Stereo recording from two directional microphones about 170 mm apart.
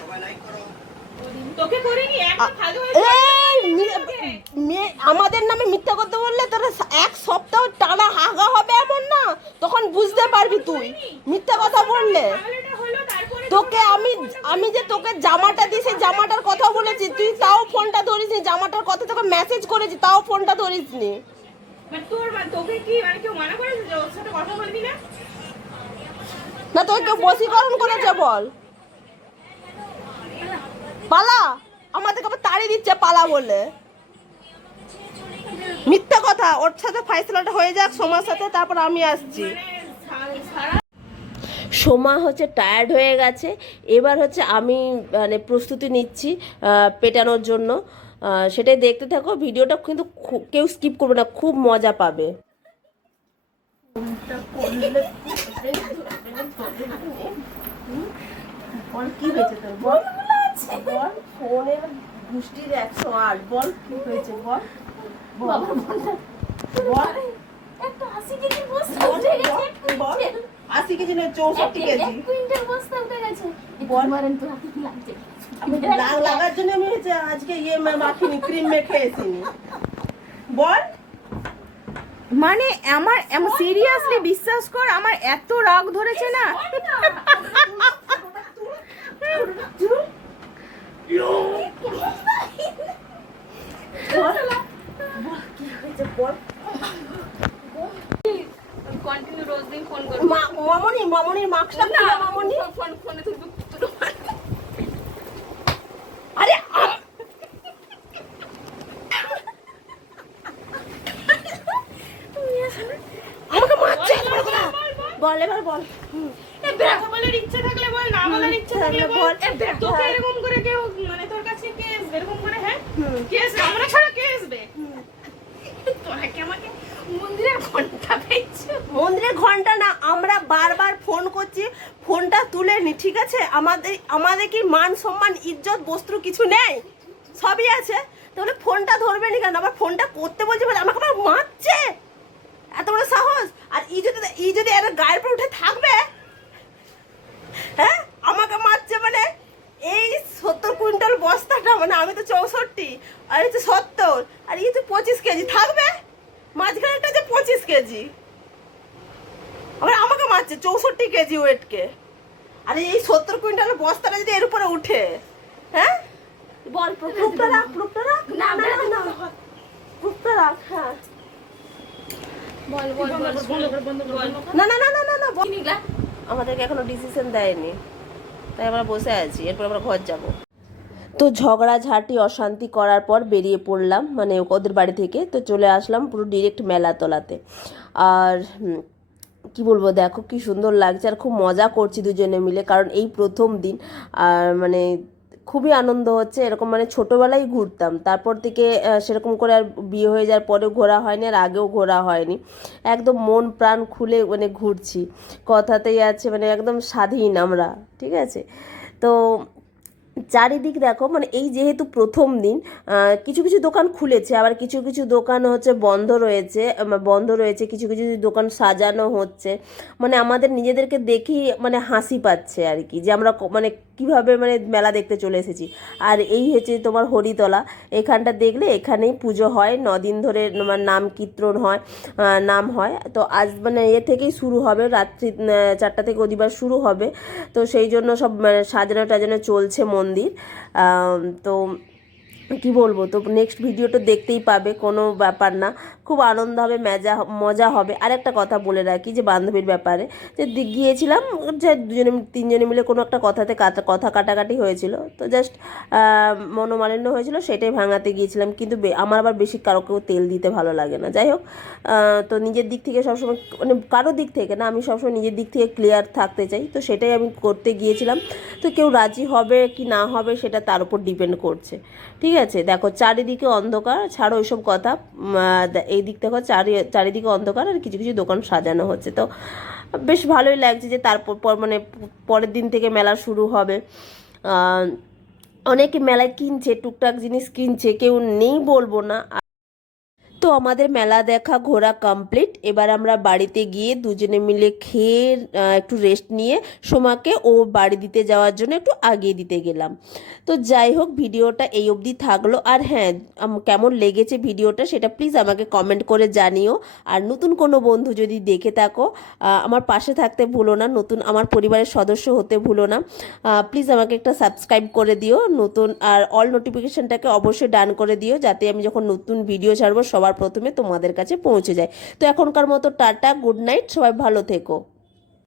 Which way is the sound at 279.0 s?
15° left (ahead or behind).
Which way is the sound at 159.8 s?
10° left (ahead or behind).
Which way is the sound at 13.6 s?
20° right (ahead or behind).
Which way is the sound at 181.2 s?
35° left (ahead or behind).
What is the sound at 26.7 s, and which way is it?
A woman's voice, 20° right (ahead or behind).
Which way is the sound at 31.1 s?
20° right (ahead or behind).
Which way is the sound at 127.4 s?
Centre (ahead or behind).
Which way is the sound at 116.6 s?
Centre (ahead or behind).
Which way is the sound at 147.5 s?
15° left (ahead or behind).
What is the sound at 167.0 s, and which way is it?
Speech, 15° left (ahead or behind).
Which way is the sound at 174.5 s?
15° left (ahead or behind).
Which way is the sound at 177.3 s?
15° left (ahead or behind).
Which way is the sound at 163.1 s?
25° left (ahead or behind).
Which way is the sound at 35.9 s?
Centre (ahead or behind).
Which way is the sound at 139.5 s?
10° left (ahead or behind).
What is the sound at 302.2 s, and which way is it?
A woman's voice, 50° left (ahead or behind).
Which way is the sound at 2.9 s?
20° right (ahead or behind).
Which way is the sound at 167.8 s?
30° left (ahead or behind).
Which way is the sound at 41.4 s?
20° left (ahead or behind).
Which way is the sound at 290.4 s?
55° left (ahead or behind).